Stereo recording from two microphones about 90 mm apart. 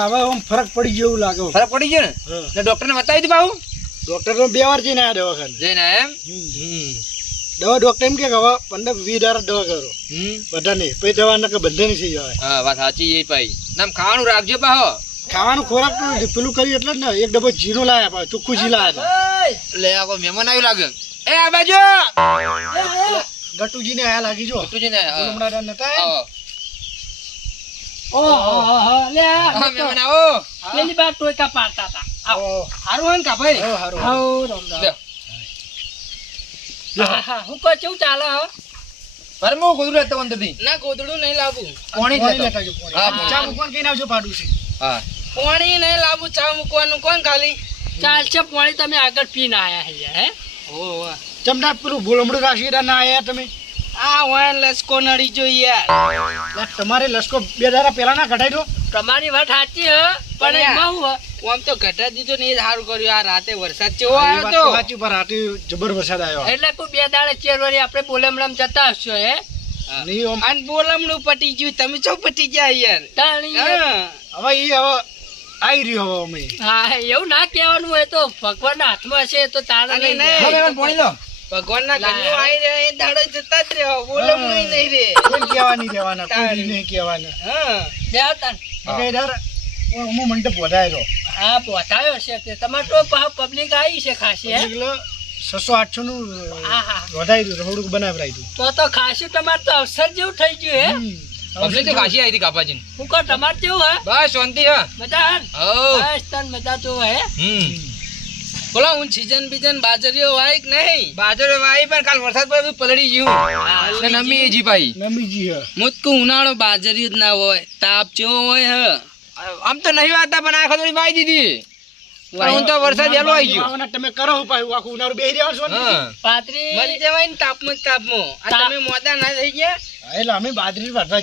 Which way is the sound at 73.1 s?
10° left (ahead or behind).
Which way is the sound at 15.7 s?
20° left (ahead or behind).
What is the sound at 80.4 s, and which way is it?
Speech, 80° left.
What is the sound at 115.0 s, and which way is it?
Speech, 80° left.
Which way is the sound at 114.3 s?
25° right (ahead or behind).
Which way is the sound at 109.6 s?
40° right (ahead or behind).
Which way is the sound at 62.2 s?
35° right (ahead or behind).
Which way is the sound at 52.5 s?
25° right (ahead or behind).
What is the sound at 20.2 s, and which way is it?
Speech, 60° right (ahead or behind).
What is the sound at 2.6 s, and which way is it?
Speech, 15° right (ahead or behind).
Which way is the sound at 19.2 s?
20° right (ahead or behind).